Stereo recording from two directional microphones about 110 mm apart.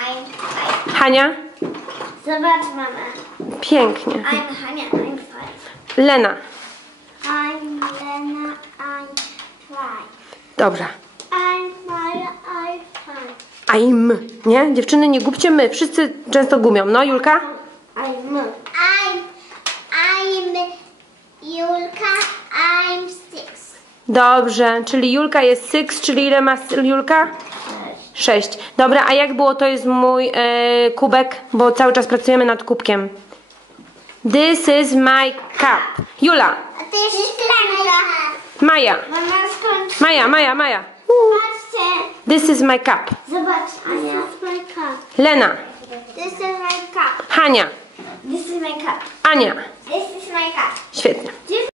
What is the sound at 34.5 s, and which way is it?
A woman's voice, centre (ahead or behind).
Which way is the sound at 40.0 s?
10° left (ahead or behind).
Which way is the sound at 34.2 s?
15° right (ahead or behind).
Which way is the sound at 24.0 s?
Centre (ahead or behind).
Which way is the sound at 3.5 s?
Centre (ahead or behind).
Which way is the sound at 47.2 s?
5° right (ahead or behind).